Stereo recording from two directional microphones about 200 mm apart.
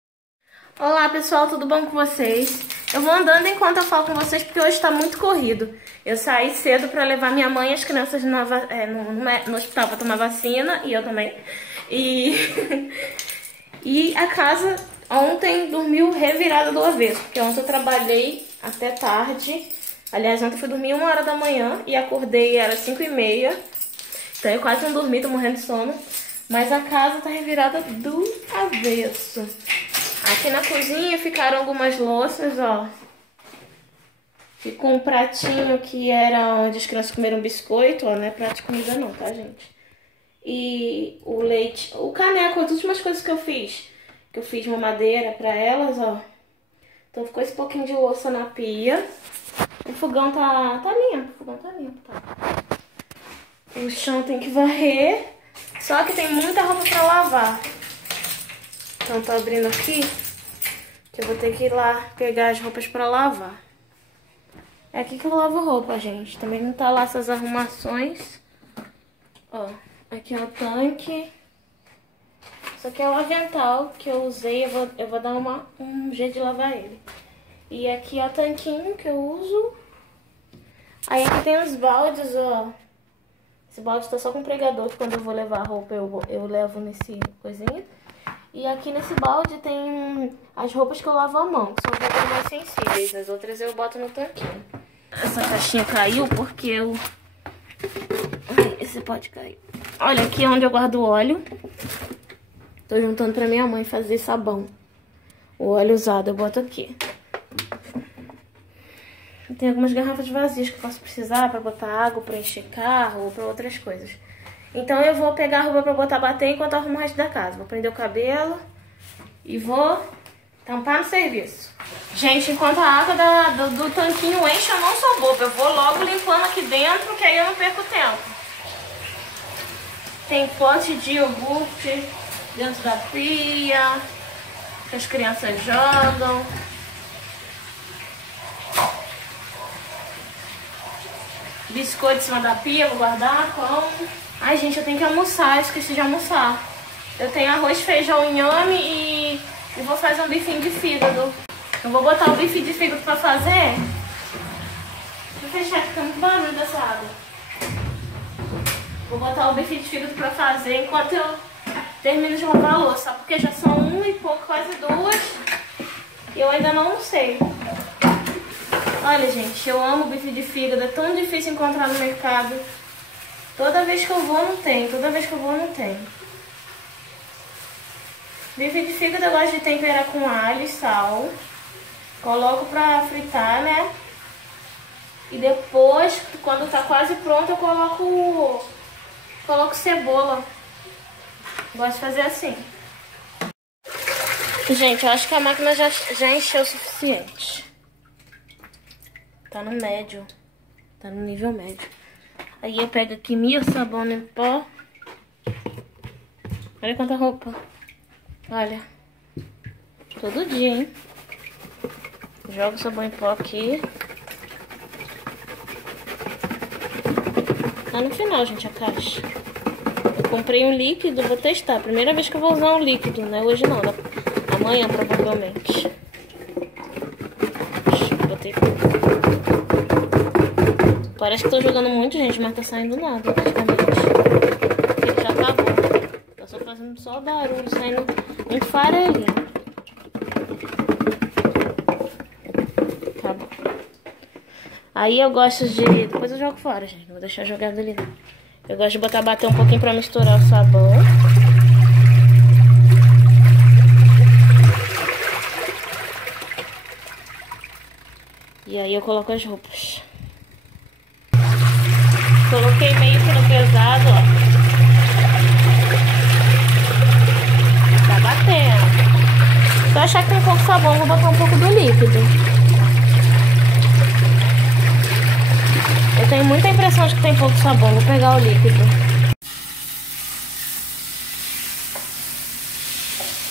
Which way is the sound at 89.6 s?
20° right (ahead or behind).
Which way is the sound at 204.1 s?
25° left (ahead or behind).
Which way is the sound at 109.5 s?
10° left (ahead or behind).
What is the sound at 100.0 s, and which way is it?
Speech, 10° left (ahead or behind).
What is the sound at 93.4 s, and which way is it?
Speech, 10° right (ahead or behind).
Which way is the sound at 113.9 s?
Centre (ahead or behind).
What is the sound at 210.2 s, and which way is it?
Speech, 20° left (ahead or behind).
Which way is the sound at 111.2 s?
5° left (ahead or behind).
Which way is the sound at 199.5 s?
10° right (ahead or behind).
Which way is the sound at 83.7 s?
30° right (ahead or behind).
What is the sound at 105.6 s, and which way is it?
A woman's voice, 15° left (ahead or behind).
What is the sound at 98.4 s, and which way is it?
Chopping, 15° left (ahead or behind).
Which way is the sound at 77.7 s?
30° left (ahead or behind).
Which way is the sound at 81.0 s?
25° right (ahead or behind).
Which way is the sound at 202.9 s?
15° left (ahead or behind).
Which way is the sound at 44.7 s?
30° left (ahead or behind).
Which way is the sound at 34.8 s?
25° left (ahead or behind).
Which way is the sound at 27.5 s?
Centre (ahead or behind).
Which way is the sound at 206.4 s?
10° left (ahead or behind).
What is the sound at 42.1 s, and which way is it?
Speech, 30° left (ahead or behind).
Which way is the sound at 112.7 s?
20° right (ahead or behind).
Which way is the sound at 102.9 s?
15° left (ahead or behind).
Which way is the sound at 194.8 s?
25° right (ahead or behind).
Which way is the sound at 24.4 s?
10° right (ahead or behind).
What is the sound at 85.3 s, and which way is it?
Speech, 15° right (ahead or behind).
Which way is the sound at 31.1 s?
Centre (ahead or behind).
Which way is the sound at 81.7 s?
40° right (ahead or behind).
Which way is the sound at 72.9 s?
30° left (ahead or behind).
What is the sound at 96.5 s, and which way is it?
Speech, centre (ahead or behind).